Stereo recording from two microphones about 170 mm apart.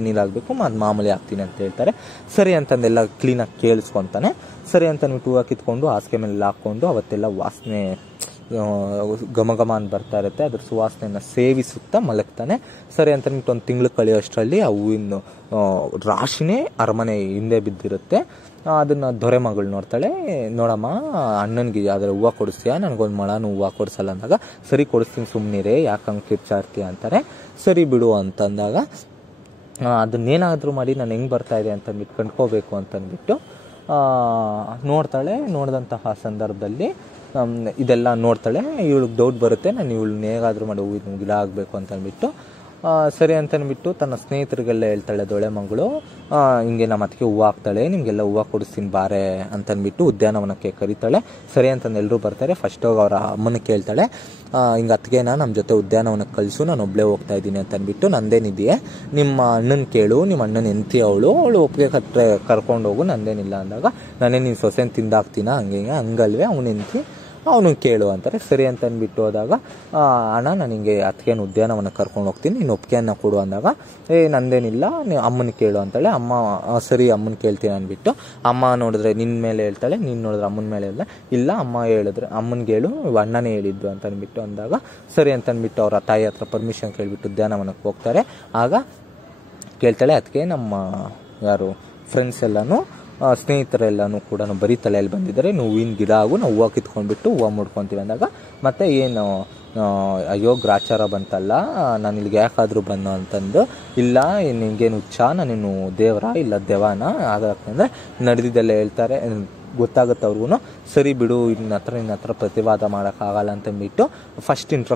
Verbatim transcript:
ನೀರಾಗಬೇಕು, ಅದು ಮಾಮೂಲಿ ಹಾಕ್ತೀನಿ ಅಂತ ಹೇಳ್ತಾರೆ. ಸರಿ ಅಂತಂದೆಲ್ಲ ಕ್ಲೀನಾಗಿ ಕೇಳಿಸ್ಕೊತಾನೆ. ಸರಿ ಅಂತ ನೀವು ಹೂವು ಕಿತ್ಕೊಂಡು ಹಾಸಿಗೆ ಮೇಲೆ ಹಾಕ್ಕೊಂಡು ಅವತ್ತೆಲ್ಲ ವಾಸನೆ ಘಮ ಘಮ ಅಂತ ಬರ್ತಾ ಇರುತ್ತೆ, ಅದ್ರ ಸುವಾಸನೆಯನ್ನು ಸೇವಿಸುತ್ತಾ ಮಲಗ್ತಾನೆ. ಸರಿ ಅಂತ ನಿಮ್ಗೆ ಒಂದು ತಿಂಗಳು ಕಳೆಯೋಷ್ಟರಲ್ಲಿ ಆ ಹೂವಿನ ರಾಶಿನೇ ಅರಮನೆ ಹಿಂದೆ ಬಿದ್ದಿರುತ್ತೆ. ಅದನ್ನು ದೊರೆ ಮಗಳು ನೋಡ್ತಾಳೆ, ನೋಡಮ್ಮ ಅಣ್ಣನಿಗೆ ಯಾವ್ದಾರು ಹೂವು ಕೊಡಿಸ್ತೀಯಾ, ನನಗೊಂದು ಮೊಳನೂ ಹೂವು ಕೊಡಿಸಲ್ಲ ಅಂದಾಗ, ಸರಿ ಕೊಡಿಸ್ತೀನಿ ಸುಮ್ಮನಿರೇ, ಯಾಕೆ ಹಂಗೆ ಕಿರ್ಚಾಡ್ತೀಯ ಅಂತಾರೆ. ಸರಿ ಬಿಡು ಅಂತಂದಾಗ ಅದನ್ನೇನಾದರೂ ಮಾಡಿ ನಾನು ಹೆಂಗೆ ಬರ್ತಾ ಇದೆ ಅಂತಂದ್ಬಿಟ್ಟು ಕಂಡ್ಕೋಬೇಕು ಅಂತಂದ್ಬಿಟ್ಟು ನೋಡ್ತಾಳೆ. ನೋಡಿದಂತಹ ಸಂದರ್ಭದಲ್ಲಿ ಇದೆಲ್ಲ ನೋಡ್ತಾಳೆ, ಇವಳಿಗೆ ಡೌಟ್ ಬರುತ್ತೆ, ನಾನು ಇವಳನ್ನ ಹೇಗಾದರೂ ಮಾಡಿ ಹೂವಿನ ಗಿಡ ಆಗಬೇಕು ಅಂತಂದ್ಬಿಟ್ಟು ಸರಿ ಅಂತಂದ್ಬಿಟ್ಟು ತನ್ನ ಸ್ನೇಹಿತರಿಗೆಲ್ಲ ಹೇಳ್ತಾಳೆ ದೊಳೆ ಮಗಳು, ಹಿಂಗೆ ನಮ್ಮ ಅದಕ್ಕೆ ಹೂವು ಹಾಕ್ತಾಳೆ, ನಿಮಗೆಲ್ಲ ಹೂವು ಕೊಡಿಸ್ತೀನಿ ಬಾರೆ ಅಂತಂದ್ಬಿಟ್ಟು ಉದ್ಯಾನವನಕ್ಕೆ ಕರೀತಾಳೆ. ಸರಿ ಅಂತಂದು ಎಲ್ಲರೂ ಬರ್ತಾರೆ. ಫಸ್ಟ್ ಹೋಗಿ ಅವರ ಅಮ್ಮನ ಕೇಳ್ತಾಳೆ, ಹಿಂಗೆ ಅತ್ತಿಗೆನ ನಮ್ಮ ಜೊತೆ ಉದ್ಯಾನವನಕ್ಕೆ ಕಳಿಸು, ನಾನು ಒಬ್ಬಳೇ ಹೋಗ್ತಾ ಇದ್ದೀನಿ ಅಂತಂದ್ಬಿಟ್ಟು, ನಂದೇನಿದೆಯೇ ನಿಮ್ಮ ಅಣ್ಣನ ಕೇಳು, ನಿಮ್ಮ ಅಣ್ಣನ ಹೆಂಡತಿ ಅವಳು ಅವಳು ಒಪ್ಪಿಗೆ ಕಟ್ಟರೆ ಕರ್ಕೊಂಡು ಹೋಗು, ನಂದೇನಿಲ್ಲ ಅಂದಾಗ, ನಾನೇ ನೀನು ಸೊಸೆನ ತಿಂದಾಕ್ತೀನ ಹಂಗೆ ಹಿಂಗೆ ಹಂಗಲ್ವೇ ಅವನ ಹೆಂಡತಿ ಅವನು ಕೇಳು ಅಂತಾರೆ. ಸರಿ ಅಂತ ಅಂದ್ಬಿಟ್ಟು ಹೋದಾಗ, ಅಣ್ಣ ನಾನು ಹಿಂಗೆ ಅತ್ತಿಗೆನ ಉದ್ಯಾನವನಕ್ಕೆ ಕರ್ಕೊಂಡು ಹೋಗ್ತೀನಿ, ನೀನು ಒಪ್ಪಿಗೆಯನ್ನು ಕೊಡು ಅಂದಾಗ, ಏ ನಂದೇನಿಲ್ಲ ನೀವು ಅಮ್ಮನ ಕೇಳು ಅಂತಾಳೆ. ಅಮ್ಮ ಸರಿ ಅಮ್ಮನ ಕೇಳ್ತೀನಿ ಅಂದ್ಬಿಟ್ಟು, ಅಮ್ಮ ನೋಡಿದ್ರೆ ನಿನ್ನ ಮೇಲೆ ಹೇಳ್ತಾಳೆ, ನೀನು ನೋಡಿದ್ರೆ ಅಮ್ಮನ ಮೇಲೆ ಹೇಳ್ದೆ, ಇಲ್ಲ ಅಮ್ಮ ಹೇಳಿದ್ರೆ ಅಮ್ಮನಿಗೆ ಹೇಳು, ಅಣ್ಣನೇ ಹೇಳಿದ್ದು ಅಂತ ಅಂದ್ಬಿಟ್ಟು ಅಂದಾಗ, ಸರಿ ಅಂತ ಅಂದ್ಬಿಟ್ಟು ಅವರ ತಾಯಿ ಹತ್ರ ಪರ್ಮಿಷನ್ ಕೇಳಿಬಿಟ್ಟು ಉದ್ಯಾನವನಕ್ಕೆ ಹೋಗ್ತಾರೆ. ಆಗ ಕೇಳ್ತಾಳೆ ಅದಕ್ಕೆ ನಮ್ಮ ಯಾರು ಫ್ರೆಂಡ್ಸ್ ಎಲ್ಲನೂ ಸ್ನೇಹಿತರೆಲ್ಲನೂ ಕೂಡ ಬರೀ ತಲೆಯಲ್ಲಿ ಬಂದಿದ್ದಾರೆ, ನೀವು ಹೂವಿನ ಗಿಡ ಆಗು, ನಾವು ಹೂವು ಕಿತ್ಕೊಂಡ್ಬಿಟ್ಟು ಹೂವು ಮುಡ್ಕೊತೀವಿ ಅಂದಾಗ, ಮತ್ತೆ ಏನು ಅಯ್ಯೋ ಗ್ರಾಚಾರ ಬಂತಲ್ಲ, ನಾನು ಇಲ್ಲಿಗೆ ಯಾಕಾದರೂ ಬಂದು ಅಂತಂದು, ಇಲ್ಲ ನಿನಗೇನು ಹುಚ್ಚ, ನಾನೇನು ದೇವರ ಇಲ್ಲ ದೆವಾನ ಆಗಂದರೆ ನಡೆದಿದ್ದೆಲ್ಲ ಹೇಳ್ತಾರೆ, ಗೊತ್ತಾಗುತ್ತೆ ಅವ್ರಿಗೂ. ಸರಿ ಬಿಡು, ಇನ್ನ ಹತ್ರ ನಿನ್ನ ಹತ್ರ ಪ್ರತಿವಾದ ಮಾಡೋಕ್ಕಾಗಲ್ಲ ಅಂತಂದ್ಬಿಟ್ಟು ಫಸ್ಟ್ ಇಂಟ್ರೋ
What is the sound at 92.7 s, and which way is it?
Speech, 10° left (ahead or behind).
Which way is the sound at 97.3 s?
5° left (ahead or behind).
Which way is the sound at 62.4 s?
5° right (ahead or behind).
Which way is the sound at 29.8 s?
5° right (ahead or behind).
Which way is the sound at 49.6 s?
15° right (ahead or behind).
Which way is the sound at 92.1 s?
25° left (ahead or behind).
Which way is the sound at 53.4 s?
20° right (ahead or behind).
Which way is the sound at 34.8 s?
5° right (ahead or behind).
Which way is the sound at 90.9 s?
20° left (ahead or behind).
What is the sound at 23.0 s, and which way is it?
Speech, 15° right (ahead or behind).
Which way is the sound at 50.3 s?
5° right (ahead or behind).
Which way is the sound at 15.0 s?
15° left (ahead or behind).